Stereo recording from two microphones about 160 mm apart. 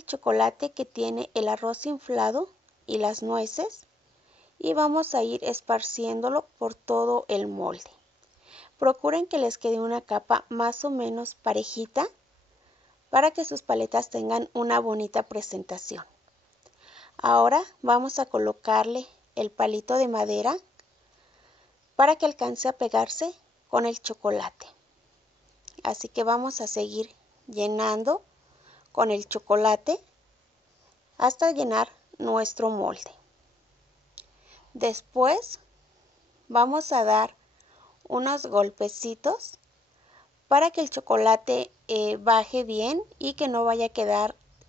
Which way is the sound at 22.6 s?
5° right (ahead or behind).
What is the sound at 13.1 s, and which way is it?
Speech, 10° right (ahead or behind).